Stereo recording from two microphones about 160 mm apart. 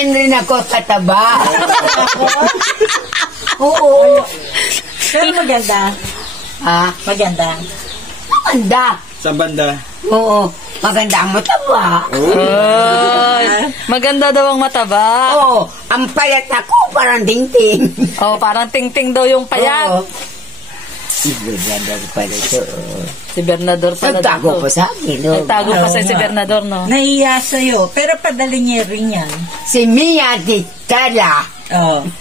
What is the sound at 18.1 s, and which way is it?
A woman's voice, 15° left (ahead or behind).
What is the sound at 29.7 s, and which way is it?
Speech, 15° right (ahead or behind).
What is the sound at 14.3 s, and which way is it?
A man's voice, 5° left (ahead or behind).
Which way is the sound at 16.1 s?
10° right (ahead or behind).